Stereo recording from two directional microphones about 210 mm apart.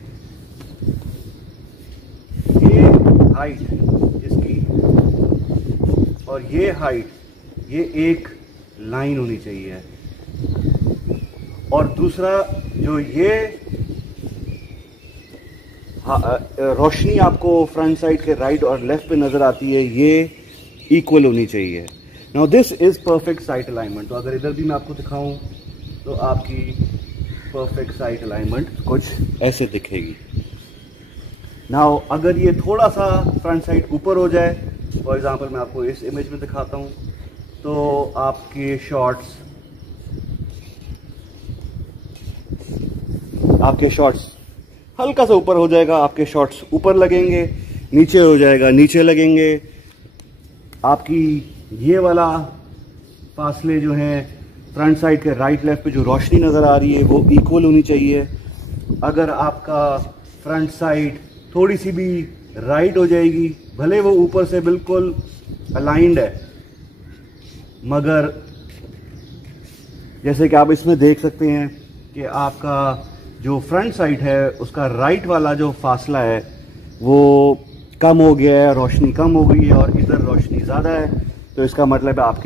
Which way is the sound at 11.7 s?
Centre (ahead or behind).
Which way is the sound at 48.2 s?
35° left (ahead or behind).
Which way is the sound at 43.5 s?
20° left (ahead or behind).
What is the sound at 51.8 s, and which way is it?
A man's voice, 5° right (ahead or behind).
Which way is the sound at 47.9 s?
15° left (ahead or behind).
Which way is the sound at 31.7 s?
15° left (ahead or behind).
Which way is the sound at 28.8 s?
15° left (ahead or behind).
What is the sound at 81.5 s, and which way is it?
Speech, 20° left (ahead or behind).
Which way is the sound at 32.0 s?
Centre (ahead or behind).